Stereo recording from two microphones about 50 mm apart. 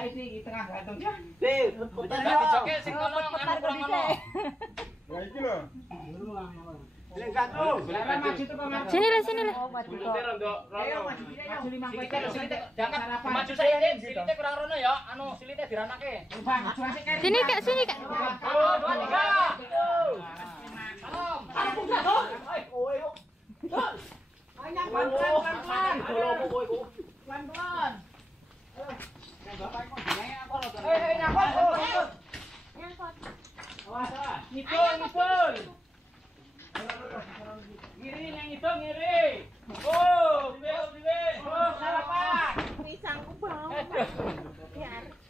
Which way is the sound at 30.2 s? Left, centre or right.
Centre.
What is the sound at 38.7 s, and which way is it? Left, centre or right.
Speech, centre.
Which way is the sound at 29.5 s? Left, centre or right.
Centre.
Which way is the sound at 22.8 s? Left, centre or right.
Centre.